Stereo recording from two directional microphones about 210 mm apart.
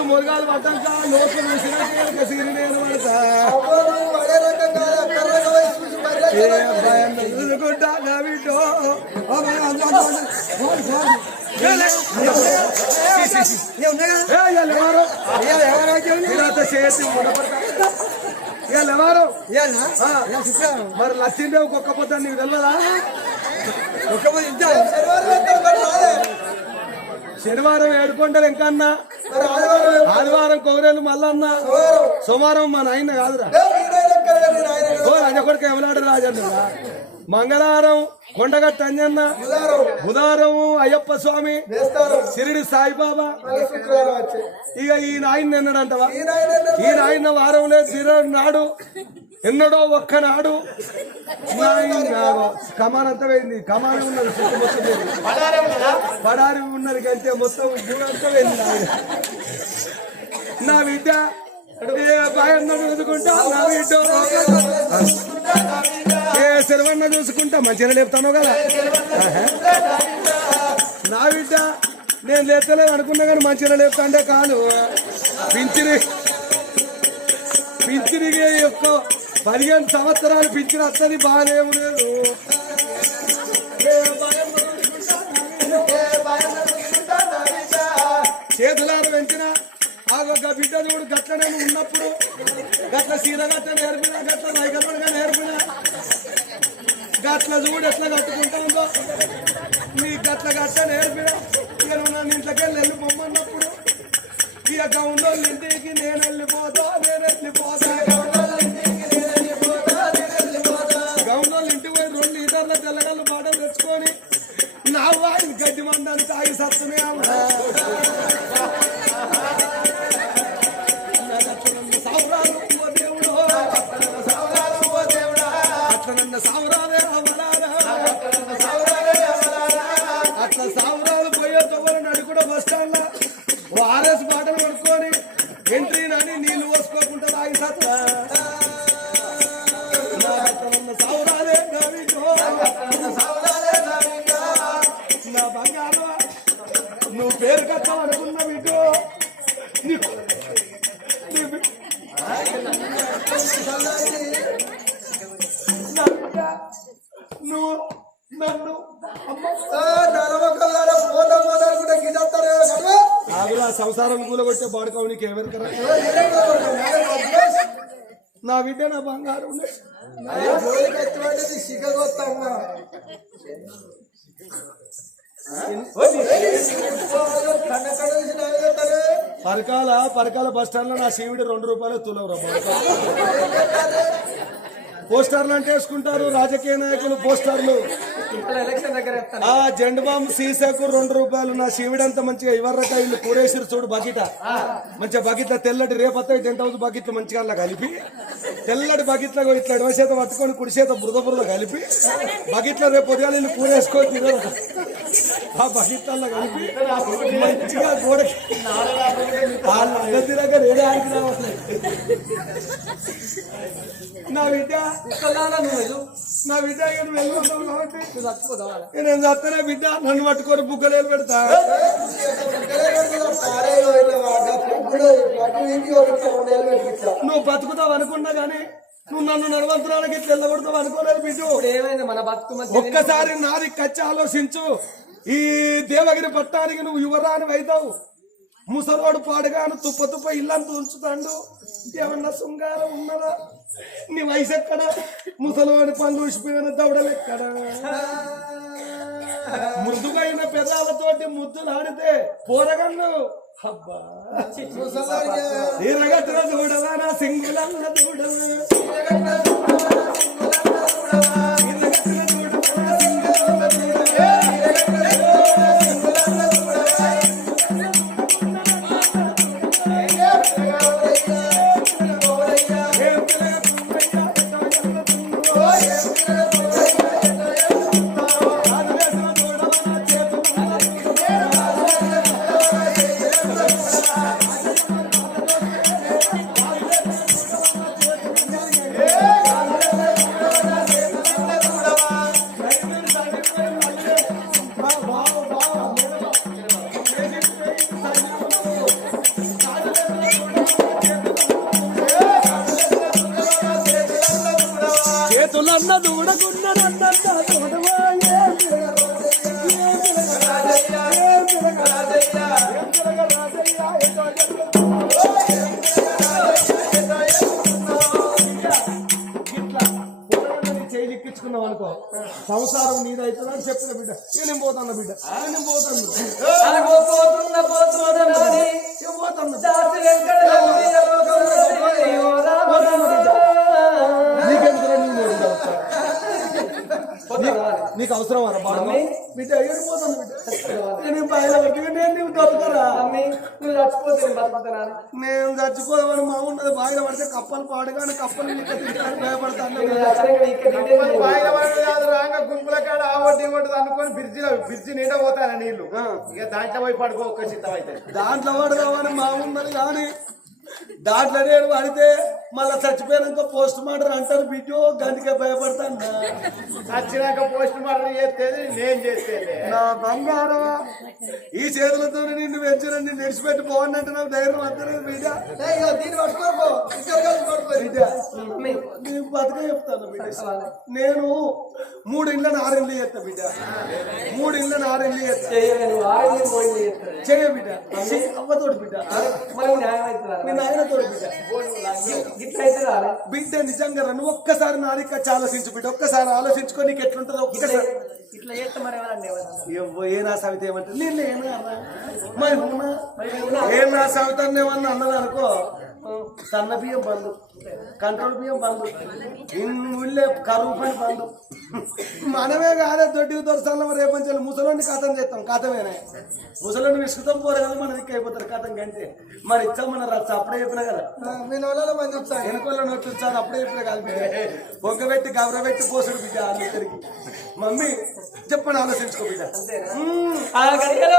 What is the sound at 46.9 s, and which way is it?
Speech, 55° right (ahead or behind).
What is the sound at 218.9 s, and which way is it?
A man's voice, 35° right (ahead or behind).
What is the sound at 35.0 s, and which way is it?
Speech, 55° right (ahead or behind).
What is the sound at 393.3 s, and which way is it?
Speech, 15° right (ahead or behind).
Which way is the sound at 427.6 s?
10° right (ahead or behind).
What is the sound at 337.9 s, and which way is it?
Speech, 25° right (ahead or behind).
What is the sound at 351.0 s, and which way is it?
A woman's voice, 10° right (ahead or behind).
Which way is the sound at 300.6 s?
Centre (ahead or behind).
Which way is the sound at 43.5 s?
5° right (ahead or behind).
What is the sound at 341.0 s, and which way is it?
A woman's voice, 15° right (ahead or behind).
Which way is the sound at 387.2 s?
15° right (ahead or behind).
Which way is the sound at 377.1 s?
Centre (ahead or behind).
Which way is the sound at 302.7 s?
Centre (ahead or behind).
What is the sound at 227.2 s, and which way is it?
A man's voice, 35° right (ahead or behind).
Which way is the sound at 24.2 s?
45° right (ahead or behind).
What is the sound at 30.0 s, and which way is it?
Speech, 55° right (ahead or behind).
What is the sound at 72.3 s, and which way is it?
Speech, 45° right (ahead or behind).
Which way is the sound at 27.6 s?
50° right (ahead or behind).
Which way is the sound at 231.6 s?
15° right (ahead or behind).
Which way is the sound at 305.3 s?
25° right (ahead or behind).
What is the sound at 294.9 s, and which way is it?
Music, centre (ahead or behind).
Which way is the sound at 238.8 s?
40° right (ahead or behind).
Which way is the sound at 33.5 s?
5° right (ahead or behind).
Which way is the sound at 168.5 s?
35° right (ahead or behind).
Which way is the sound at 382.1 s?
15° right (ahead or behind).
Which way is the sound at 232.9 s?
35° right (ahead or behind).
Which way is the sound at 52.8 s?
50° right (ahead or behind).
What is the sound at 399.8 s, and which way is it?
Speech, 15° right (ahead or behind).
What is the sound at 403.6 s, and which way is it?
Speech, 15° right (ahead or behind).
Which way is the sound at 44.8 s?
55° right (ahead or behind).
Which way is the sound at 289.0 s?
Centre (ahead or behind).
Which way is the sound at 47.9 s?
55° right (ahead or behind).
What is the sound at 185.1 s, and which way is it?
A man's voice, 35° right (ahead or behind).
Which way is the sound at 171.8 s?
15° right (ahead or behind).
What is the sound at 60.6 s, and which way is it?
A man's voice, 55° right (ahead or behind).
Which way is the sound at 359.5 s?
20° right (ahead or behind).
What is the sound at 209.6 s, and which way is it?
Speech, 30° right (ahead or behind).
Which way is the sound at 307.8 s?
Centre (ahead or behind).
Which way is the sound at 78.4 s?
50° right (ahead or behind).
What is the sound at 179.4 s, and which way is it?
A man's voice, 35° right (ahead or behind).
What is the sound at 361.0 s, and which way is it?
A man's voice, 20° right (ahead or behind).